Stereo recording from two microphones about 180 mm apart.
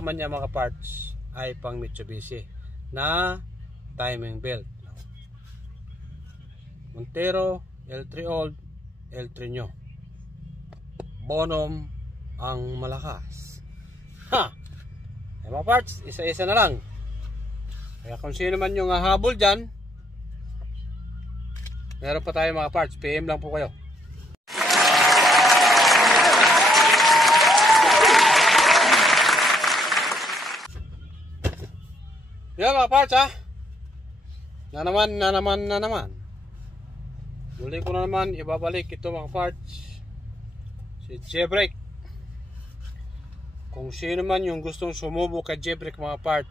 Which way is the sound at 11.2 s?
15° right (ahead or behind).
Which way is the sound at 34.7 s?
Centre (ahead or behind).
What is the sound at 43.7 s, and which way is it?
Speech, centre (ahead or behind).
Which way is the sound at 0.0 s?
10° right (ahead or behind).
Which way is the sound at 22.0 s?
Centre (ahead or behind).